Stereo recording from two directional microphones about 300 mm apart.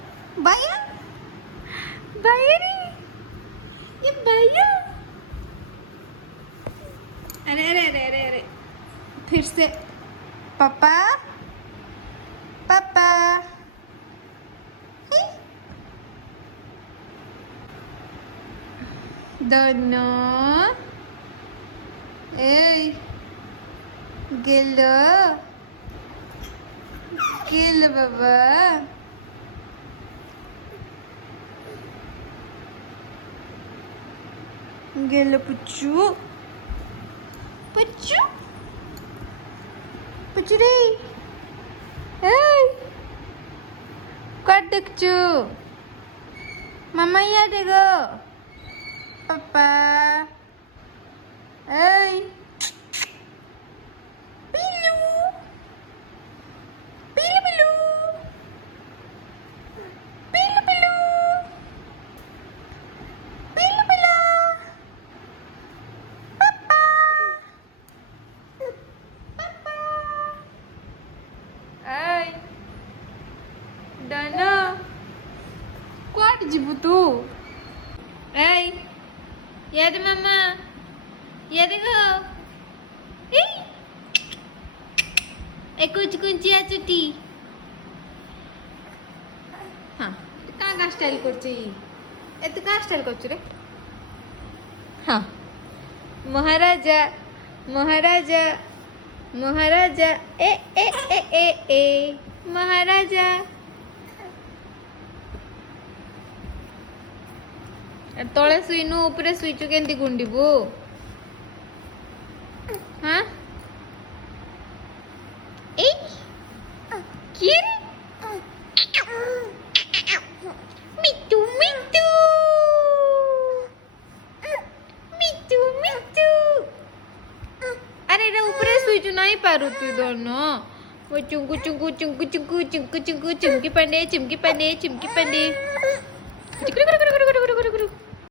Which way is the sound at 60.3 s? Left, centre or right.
Centre.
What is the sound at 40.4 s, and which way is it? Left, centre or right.
A child's voice, centre.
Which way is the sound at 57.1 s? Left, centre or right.
Centre.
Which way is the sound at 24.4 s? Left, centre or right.
Centre.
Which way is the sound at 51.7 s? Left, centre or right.
Centre.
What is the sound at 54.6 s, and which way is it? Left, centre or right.
Cat, centre.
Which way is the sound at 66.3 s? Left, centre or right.
Centre.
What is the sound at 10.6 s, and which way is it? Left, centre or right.
A child's voice, centre.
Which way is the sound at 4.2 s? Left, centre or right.
Centre.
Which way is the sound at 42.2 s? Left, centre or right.
Centre.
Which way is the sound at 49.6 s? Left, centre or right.
Centre.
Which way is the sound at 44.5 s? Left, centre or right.
Centre.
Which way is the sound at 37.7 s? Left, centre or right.
Centre.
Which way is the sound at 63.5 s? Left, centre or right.
Centre.